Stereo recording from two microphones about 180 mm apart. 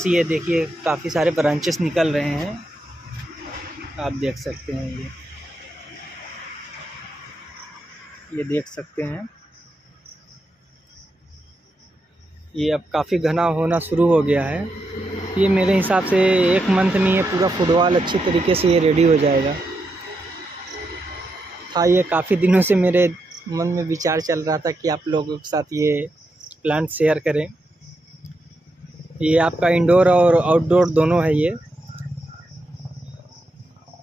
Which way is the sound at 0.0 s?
5° right (ahead or behind).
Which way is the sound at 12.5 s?
Centre (ahead or behind).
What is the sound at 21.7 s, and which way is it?
Speech, 20° right (ahead or behind).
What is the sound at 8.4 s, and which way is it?
Speech, 10° left (ahead or behind).